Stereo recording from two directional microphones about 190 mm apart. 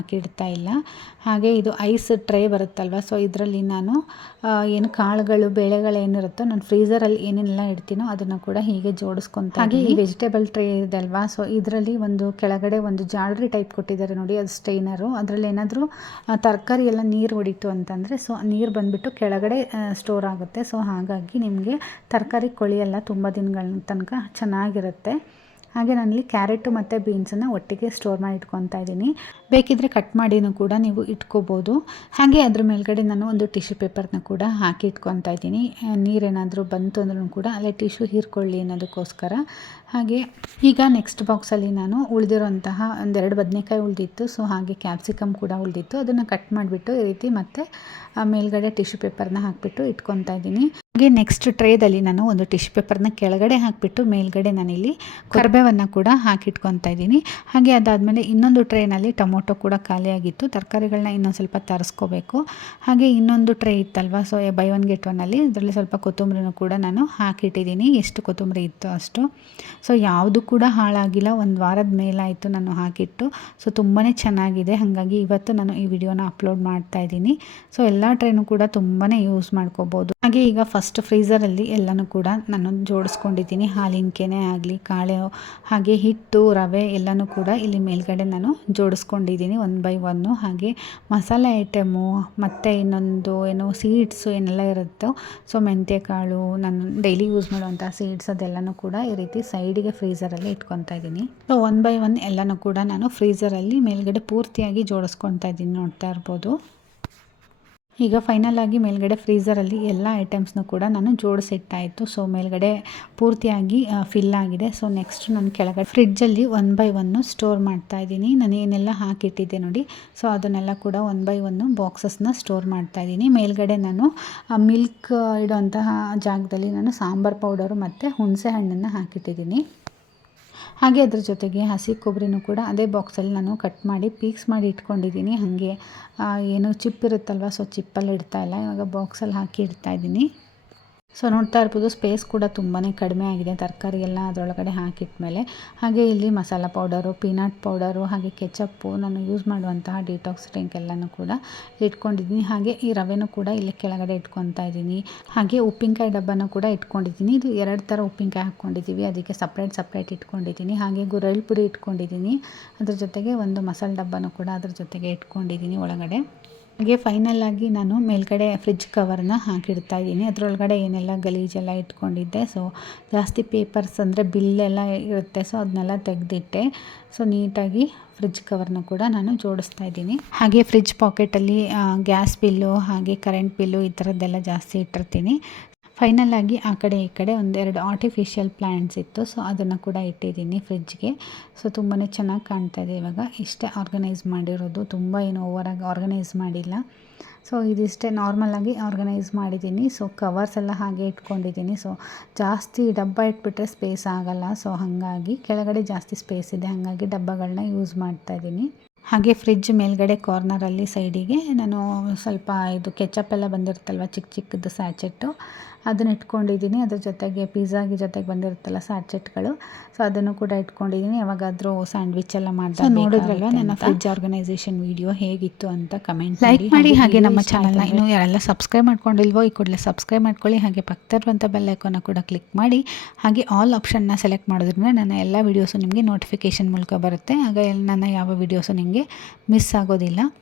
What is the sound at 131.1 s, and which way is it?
A woman's voice, 20° left (ahead or behind).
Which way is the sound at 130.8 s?
20° left (ahead or behind).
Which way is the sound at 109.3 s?
30° left (ahead or behind).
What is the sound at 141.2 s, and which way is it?
A woman's voice, 25° left (ahead or behind).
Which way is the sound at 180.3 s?
45° left (ahead or behind).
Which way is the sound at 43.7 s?
20° left (ahead or behind).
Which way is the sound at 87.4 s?
35° left (ahead or behind).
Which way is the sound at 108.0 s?
30° left (ahead or behind).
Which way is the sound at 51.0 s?
45° left (ahead or behind).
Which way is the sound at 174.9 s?
30° left (ahead or behind).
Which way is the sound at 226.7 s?
50° left (ahead or behind).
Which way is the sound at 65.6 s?
35° left (ahead or behind).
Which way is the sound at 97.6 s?
15° left (ahead or behind).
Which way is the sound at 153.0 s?
20° left (ahead or behind).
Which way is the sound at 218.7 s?
20° left (ahead or behind).